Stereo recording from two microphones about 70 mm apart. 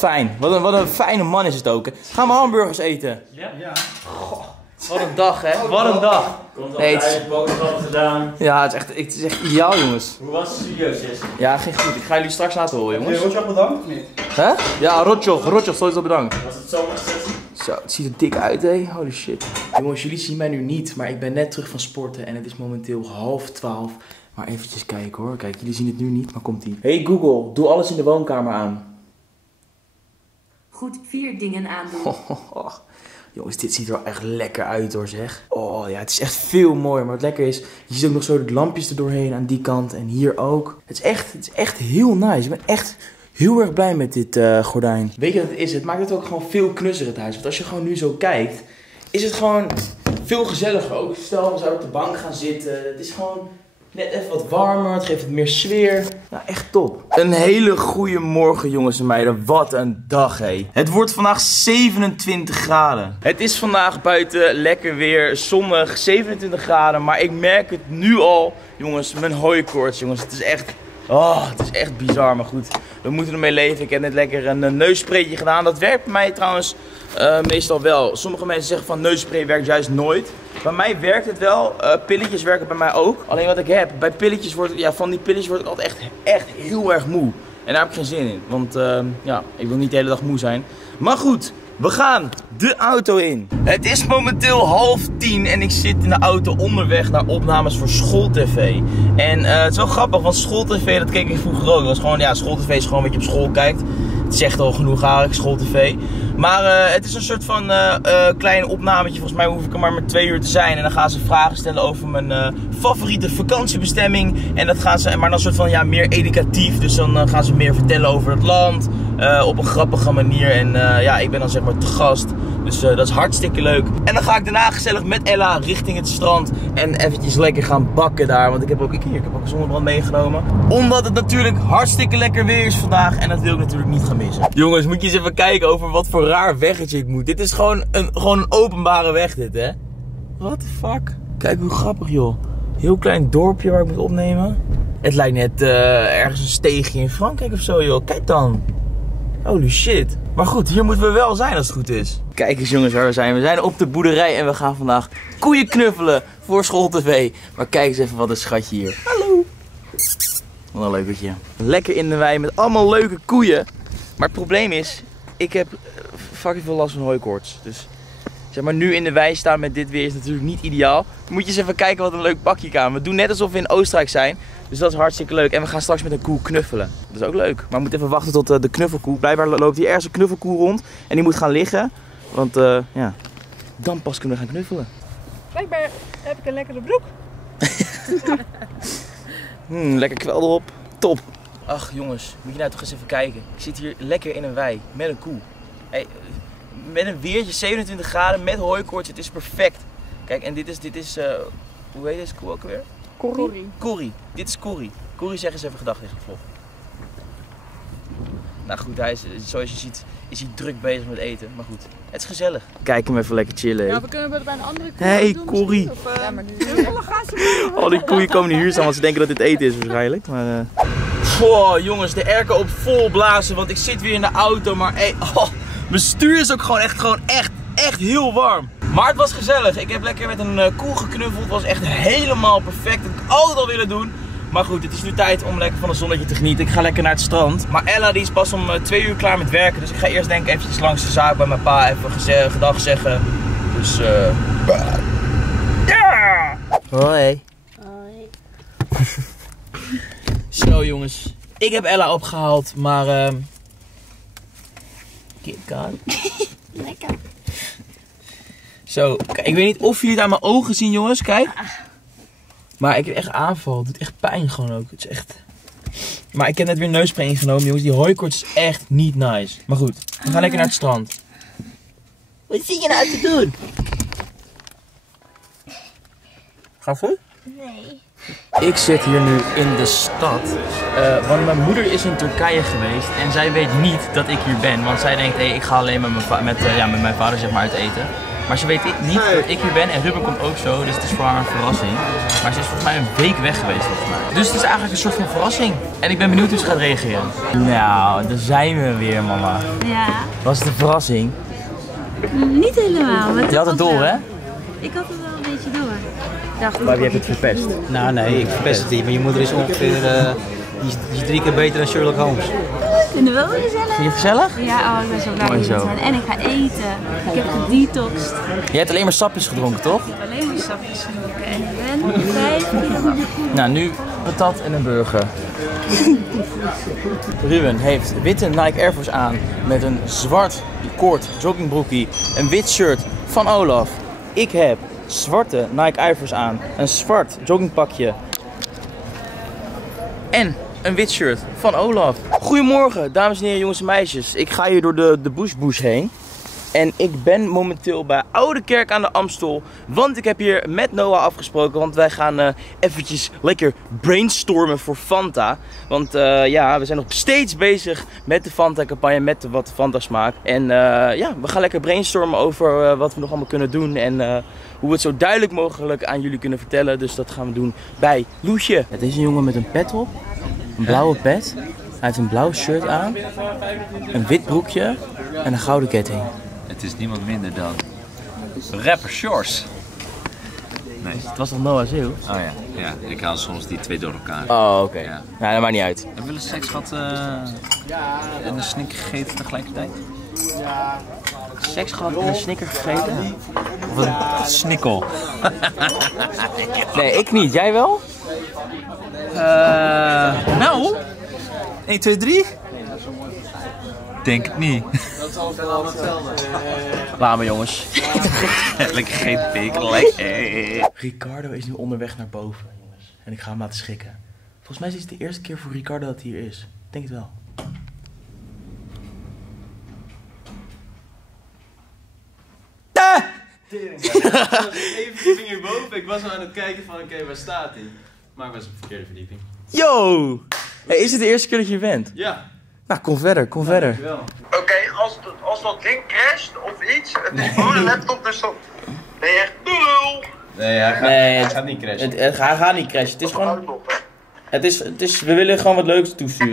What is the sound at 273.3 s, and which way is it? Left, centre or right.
Speech, left.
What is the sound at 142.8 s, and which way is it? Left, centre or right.
Speech, centre.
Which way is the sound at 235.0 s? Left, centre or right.
Centre.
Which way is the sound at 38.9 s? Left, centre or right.
Right.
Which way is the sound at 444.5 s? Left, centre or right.
Left.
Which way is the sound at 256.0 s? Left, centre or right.
Centre.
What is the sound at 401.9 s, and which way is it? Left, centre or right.
Speech, right.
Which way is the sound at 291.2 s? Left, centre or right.
Centre.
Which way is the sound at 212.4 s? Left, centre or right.
Centre.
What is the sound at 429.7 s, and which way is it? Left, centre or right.
Speech, left.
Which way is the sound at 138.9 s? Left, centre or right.
Right.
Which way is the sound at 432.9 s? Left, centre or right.
Left.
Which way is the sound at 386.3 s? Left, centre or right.
Centre.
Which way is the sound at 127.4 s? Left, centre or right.
Centre.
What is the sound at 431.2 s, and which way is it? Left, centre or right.
Speech, left.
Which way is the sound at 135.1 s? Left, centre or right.
Right.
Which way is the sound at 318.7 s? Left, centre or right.
Right.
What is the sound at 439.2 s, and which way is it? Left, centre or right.
Speech, centre.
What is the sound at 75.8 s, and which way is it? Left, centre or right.
A man's voice, centre.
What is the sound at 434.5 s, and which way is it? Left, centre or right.
Speech, centre.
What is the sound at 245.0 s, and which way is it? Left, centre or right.
Vehicle, centre.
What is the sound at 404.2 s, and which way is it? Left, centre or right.
Speech, centre.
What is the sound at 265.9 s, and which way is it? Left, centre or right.
Speech, centre.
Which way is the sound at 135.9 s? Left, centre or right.
Right.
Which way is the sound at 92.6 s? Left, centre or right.
Right.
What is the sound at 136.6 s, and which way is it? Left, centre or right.
Speech, right.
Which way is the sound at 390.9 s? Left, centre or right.
Right.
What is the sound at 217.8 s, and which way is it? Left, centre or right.
Speech, centre.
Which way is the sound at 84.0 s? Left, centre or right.
Centre.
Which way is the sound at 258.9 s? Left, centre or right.
Centre.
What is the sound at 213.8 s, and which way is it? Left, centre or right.
Speech, right.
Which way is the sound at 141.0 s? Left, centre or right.
Right.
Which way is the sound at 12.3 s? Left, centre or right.
Centre.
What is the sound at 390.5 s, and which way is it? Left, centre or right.
Speech, right.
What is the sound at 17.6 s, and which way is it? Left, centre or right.
Speech, centre.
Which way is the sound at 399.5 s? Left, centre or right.
Centre.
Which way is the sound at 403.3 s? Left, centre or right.
Right.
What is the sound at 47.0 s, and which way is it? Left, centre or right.
Speech, centre.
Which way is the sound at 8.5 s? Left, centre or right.
Centre.